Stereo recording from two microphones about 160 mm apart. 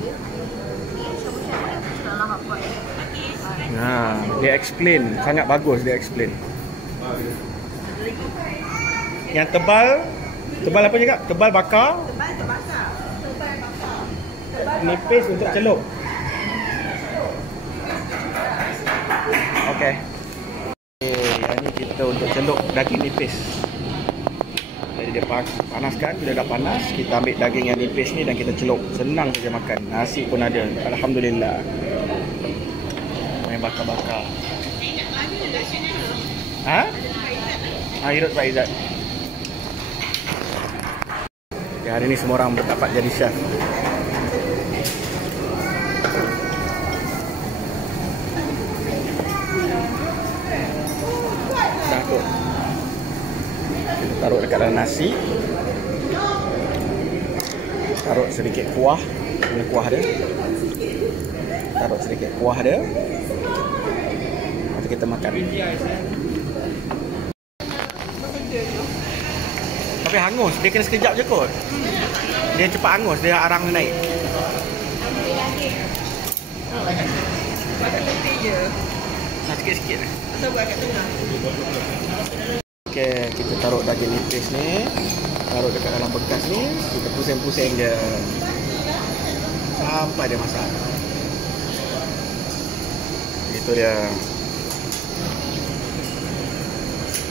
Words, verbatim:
Nah, dia explain, sangat bagus dia explain. Yang tebal, tebal apa cakap? Tebal bakar. Tebal terbakar. Tebal bakar. Nipis untuk celup. Okey. Okay, yang ni kita untuk celup daging nipis. Jadi dia panaskan, bila dah panas, kita ambil daging yang nipis ni dan kita celup. Senang saja makan. Nasi pun ada. Alhamdulillah. Main bakar-bakar. Ha? Ha, Irut Pak Izzat. Okay, hari ni semua orang berdapat jadi chef. Dah kot. Kita taruh dekat dalam nasi. Taruh sedikit kuah. Ini kuah dia. Taruh sedikit kuah dia. Nanti kita makan. Tapi hangus, dia kena sekejap je kot. Dia cepat hangus, dia arang naik. Nah, sikit-sikit lah. Okey, kita taruh daging nipis ni. Taruh dekat dalam bekas ni. Kita pusing-pusing je sampai dia masak. Itu dia.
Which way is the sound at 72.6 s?
20° right (ahead or behind).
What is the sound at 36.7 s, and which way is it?
Speech, 15° left (ahead or behind).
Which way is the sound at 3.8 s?
20° left (ahead or behind).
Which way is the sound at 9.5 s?
40° left (ahead or behind).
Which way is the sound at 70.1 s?
30° right (ahead or behind).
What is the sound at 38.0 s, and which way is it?
Speech, 5° left (ahead or behind).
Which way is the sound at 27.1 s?
15° left (ahead or behind).